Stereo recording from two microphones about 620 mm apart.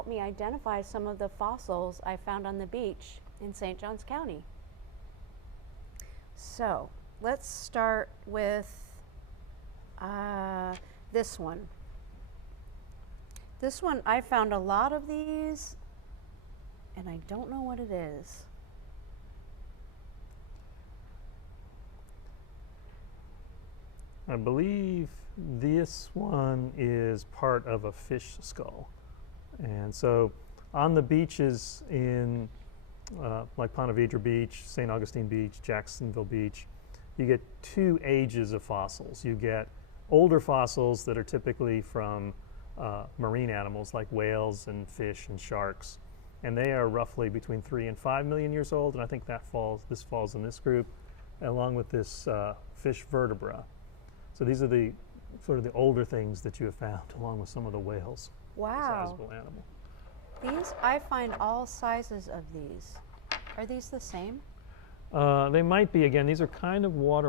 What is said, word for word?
me identify some of the fossils I found on the beach in Saint Johns County. So let's start with uh, this one. This one, I found a lot of these, and I don't know what it is. I believe this one is part of a fish skull. And so on the beaches in uh, like Ponte Vedra Beach, Saint Augustine Beach, Jacksonville Beach, you get two ages of fossils. You get older fossils that are typically from uh, marine animals like whales and fish and sharks. And they are roughly between three and five million years old. And I think that falls, this falls in this group, along with this uh, fish vertebra. So these are the sort of the older things that you have found, along with some of the whales. Wow. Sizable animal. These, I find all sizes of these. Are these the same? Uh, they might be. Again, these are kind of water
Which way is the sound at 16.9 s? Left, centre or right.
Right.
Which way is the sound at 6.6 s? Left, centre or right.
Right.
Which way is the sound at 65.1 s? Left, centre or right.
Left.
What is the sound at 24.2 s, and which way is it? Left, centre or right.
Speech, left.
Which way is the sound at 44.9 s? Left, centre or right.
Left.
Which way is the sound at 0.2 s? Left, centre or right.
Right.